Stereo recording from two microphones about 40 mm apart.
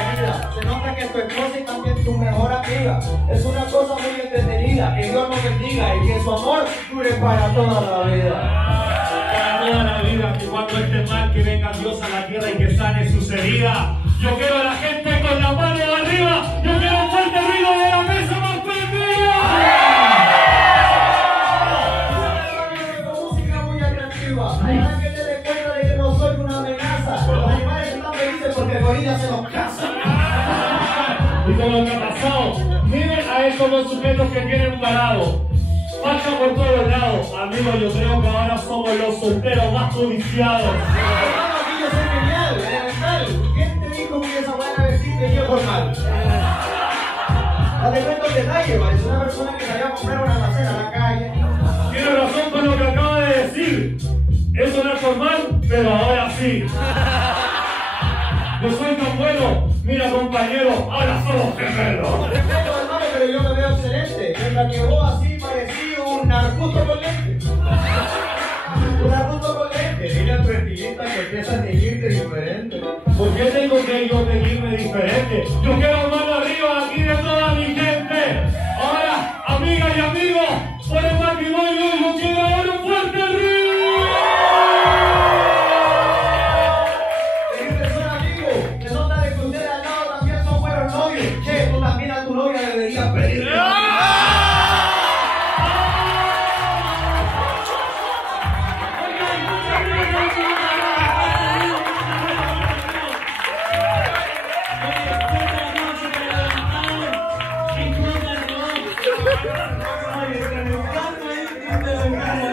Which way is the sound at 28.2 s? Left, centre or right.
Right.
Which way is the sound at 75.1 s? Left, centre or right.
Centre.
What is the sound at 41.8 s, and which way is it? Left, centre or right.
Music, right.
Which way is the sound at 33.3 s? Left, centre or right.
Right.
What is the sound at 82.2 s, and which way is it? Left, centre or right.
Music, left.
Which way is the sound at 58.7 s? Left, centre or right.
Right.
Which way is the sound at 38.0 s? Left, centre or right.
Right.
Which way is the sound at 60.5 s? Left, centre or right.
Right.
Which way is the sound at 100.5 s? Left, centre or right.
Left.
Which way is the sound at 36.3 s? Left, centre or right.
Right.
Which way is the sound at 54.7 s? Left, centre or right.
Centre.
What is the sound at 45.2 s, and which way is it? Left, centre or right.
Music, right.